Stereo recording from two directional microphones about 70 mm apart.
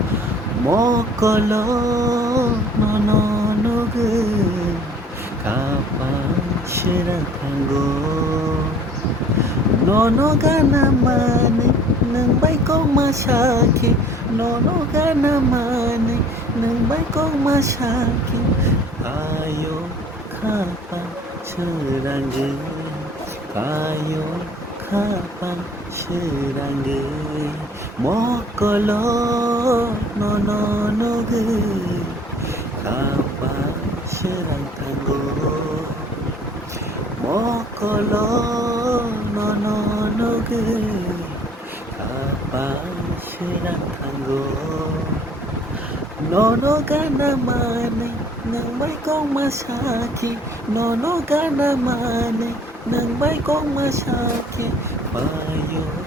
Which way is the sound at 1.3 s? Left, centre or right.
Right.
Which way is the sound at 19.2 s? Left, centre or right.
Right.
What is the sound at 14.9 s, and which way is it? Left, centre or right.
Speech, right.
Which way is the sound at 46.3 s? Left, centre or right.
Right.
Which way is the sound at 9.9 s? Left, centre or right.
Right.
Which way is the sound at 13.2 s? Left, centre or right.
Right.